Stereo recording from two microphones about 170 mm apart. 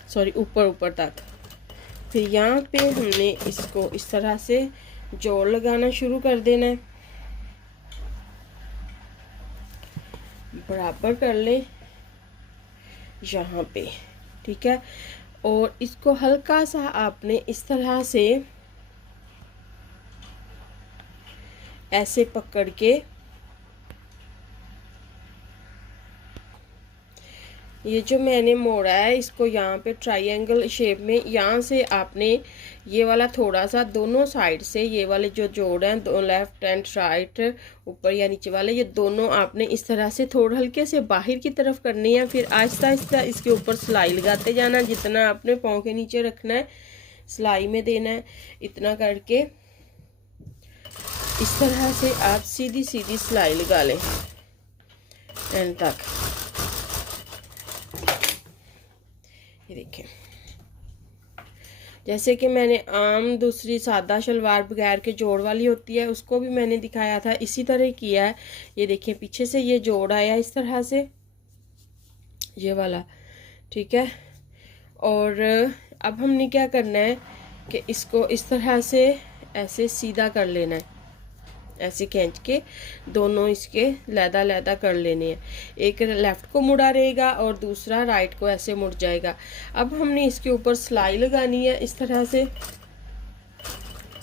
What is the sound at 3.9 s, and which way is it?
Speech, 55° left (ahead or behind).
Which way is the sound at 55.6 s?
55° left (ahead or behind).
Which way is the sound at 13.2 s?
60° left (ahead or behind).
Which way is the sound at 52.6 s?
60° left (ahead or behind).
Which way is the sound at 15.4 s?
55° left (ahead or behind).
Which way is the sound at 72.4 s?
40° left (ahead or behind).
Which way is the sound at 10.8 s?
55° left (ahead or behind).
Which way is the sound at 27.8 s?
35° left (ahead or behind).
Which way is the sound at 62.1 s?
40° left (ahead or behind).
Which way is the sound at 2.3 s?
60° left (ahead or behind).